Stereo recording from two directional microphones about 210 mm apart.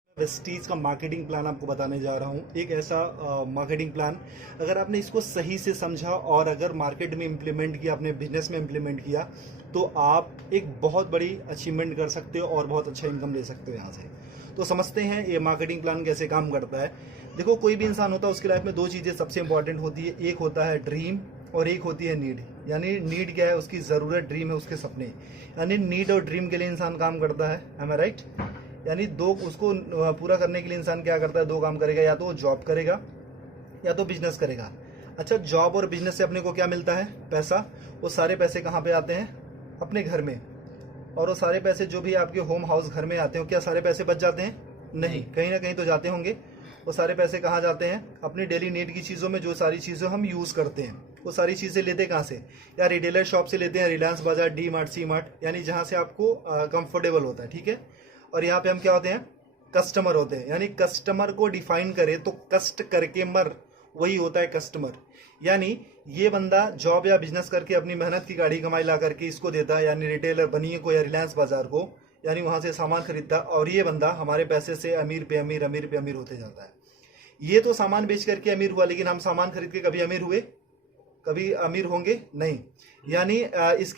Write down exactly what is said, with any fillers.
Vestige का marketing plan आपको बताने जा रहा हूँ। एक ऐसा मार्केटिंग प्लान अगर आपने इसको सही से समझा और अगर मार्केट में इम्प्लीमेंट किया, अपने बिजनेस में इम्प्लीमेंट किया, तो आप एक बहुत बड़ी अचीवमेंट कर सकते हो और बहुत अच्छा इनकम ले सकते हो यहाँ से। तो समझते हैं ये मार्केटिंग प्लान कैसे काम करता है। देखो, कोई भी इंसान होता है उसकी लाइफ में दो चीज़ें सबसे इंपॉर्टेंट होती है। एक होता है ड्रीम और एक होती है नीड। यानी नीड क्या है? उसकी ज़रूरत, ड्रीम है उसके सपने। यानी नीड और ड्रीम के लिए इंसान काम करता है, एम आई राइट? यानी दो उसको पूरा करने के लिए इंसान क्या करता है? दो काम करेगा, या तो जॉब करेगा या तो बिजनेस करेगा। अच्छा, जॉब और बिजनेस से अपने को क्या मिलता है? पैसा। वो सारे पैसे कहाँ पे आते हैं? अपने घर में। और वो सारे पैसे जो भी आपके होम हाउस घर में आते हैं, क्या सारे पैसे बच जाते हैं? नहीं, कहीं ना कहीं तो जाते होंगे। वो सारे पैसे कहाँ जाते हैं? अपनी डेली नीड की चीज़ों में, जो सारी चीज़ें हम यूज़ करते हैं। वो सारी चीज़ें लेते कहाँ से? या रिटेलर शॉप से लेते हैं, रिलायंस बाजार, डी मार्ट, सी मार्ट, यानी जहाँ से आपको कंफर्टेबल होता है, ठीक है। और यहाँ पे हम क्या होते हैं? कस्टमर होते हैं। यानी कस्टमर को डिफाइन करें तो कष्ट करके मर, वही होता है कस्टमर। यानी ये बंदा जॉब या बिजनेस करके अपनी मेहनत की गाड़ी कमाई ला करके इसको देता है, यानी रिटेलर बनिए को या रिलायंस बाजार को, यानी वहाँ से सामान खरीदता है। और ये बंदा हमारे पैसे से अमीर पे अमीर, अमीर पे अमीर होते जाता है। ये तो सामान बेच करके अमीर हुआ, लेकिन हम सामान खरीद के कभी अमीर हुए? कभी अमीर होंगे नहीं। यानी इसके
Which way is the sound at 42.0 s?
55° right (ahead or behind).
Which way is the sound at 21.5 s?
55° right (ahead or behind).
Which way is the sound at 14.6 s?
45° right (ahead or behind).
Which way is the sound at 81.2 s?
50° right (ahead or behind).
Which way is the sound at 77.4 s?
50° right (ahead or behind).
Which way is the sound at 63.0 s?
45° right (ahead or behind).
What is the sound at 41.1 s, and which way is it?
A man's voice, 50° right (ahead or behind).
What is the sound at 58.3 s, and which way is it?
A man's voice, 50° right (ahead or behind).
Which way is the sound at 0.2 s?
40° right (ahead or behind).